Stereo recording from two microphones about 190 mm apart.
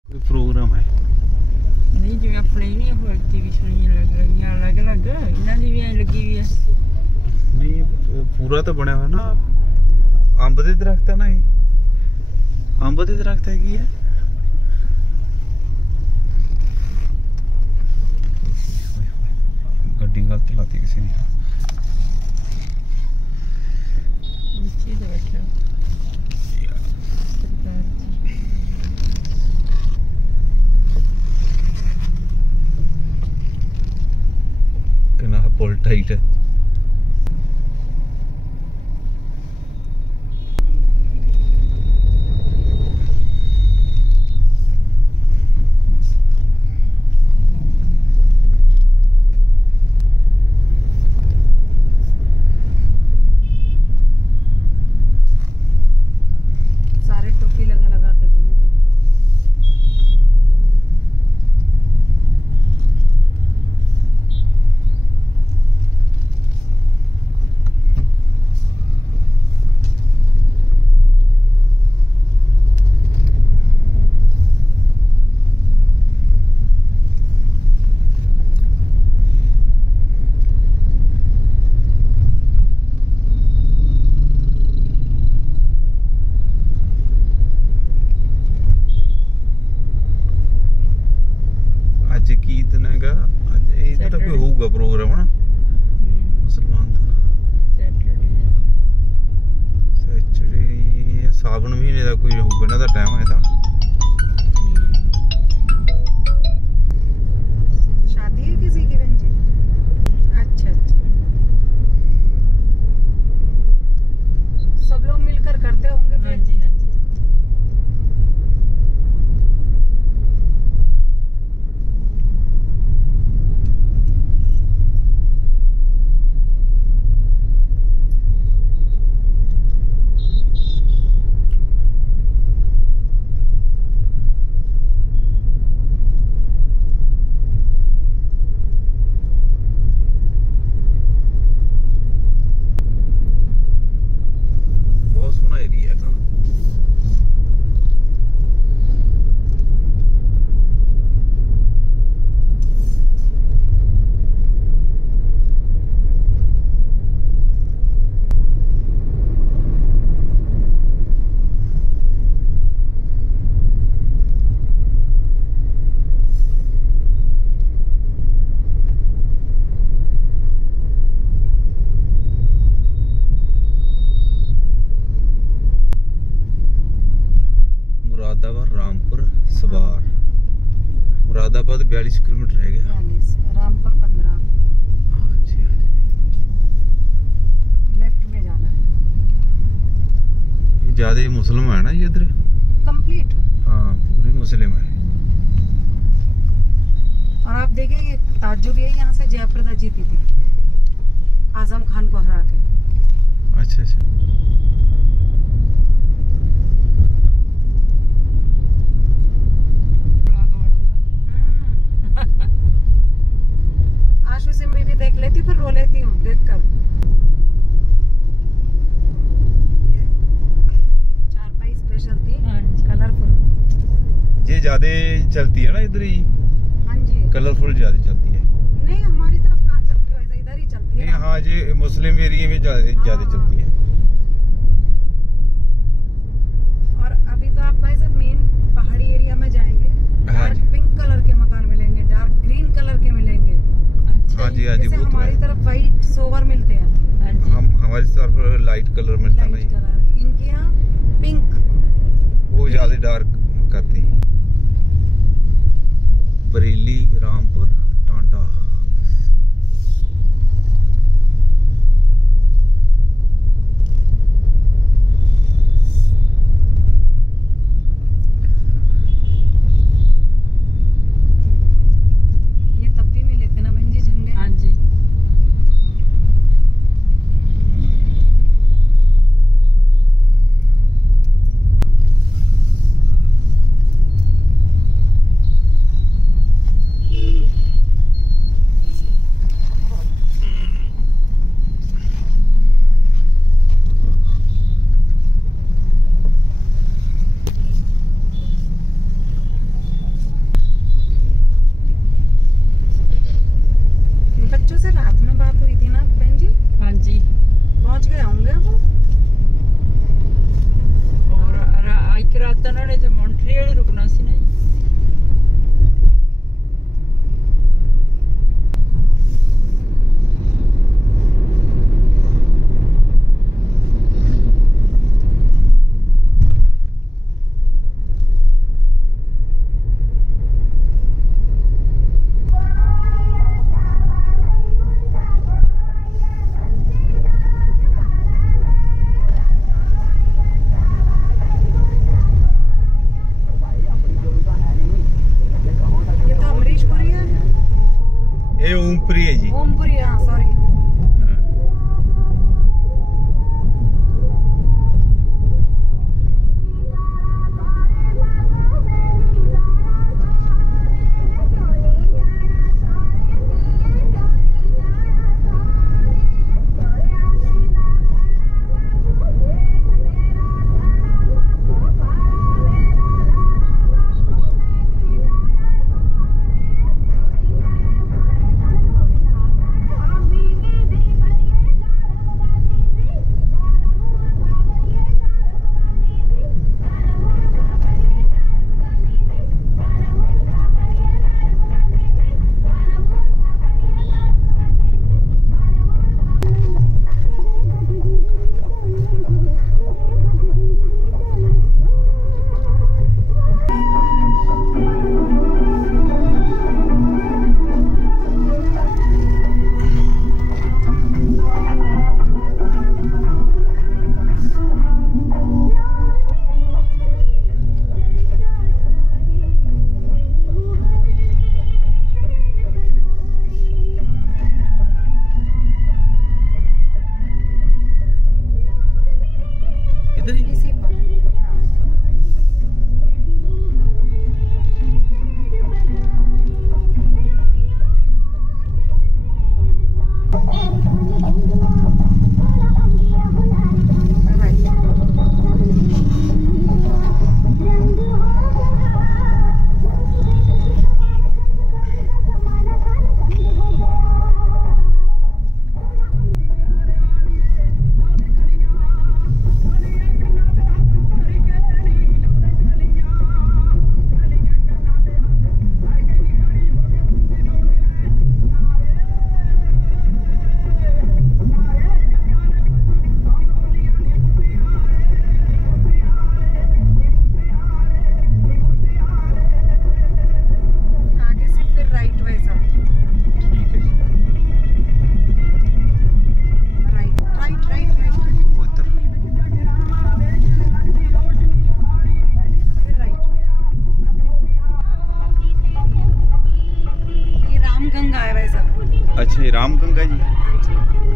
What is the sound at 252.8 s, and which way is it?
Speech, 5° right (ahead or behind).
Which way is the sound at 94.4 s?
10° right (ahead or behind).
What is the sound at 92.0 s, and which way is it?
Vehicle, centre (ahead or behind).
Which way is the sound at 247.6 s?
5° right (ahead or behind).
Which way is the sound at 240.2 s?
5° right (ahead or behind).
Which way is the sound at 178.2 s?
5° right (ahead or behind).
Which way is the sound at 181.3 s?
5° right (ahead or behind).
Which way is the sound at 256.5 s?
15° right (ahead or behind).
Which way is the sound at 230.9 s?
10° right (ahead or behind).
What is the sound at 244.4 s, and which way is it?
Vehicle, 10° right (ahead or behind).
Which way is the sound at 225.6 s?
Centre (ahead or behind).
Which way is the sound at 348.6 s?
15° right (ahead or behind).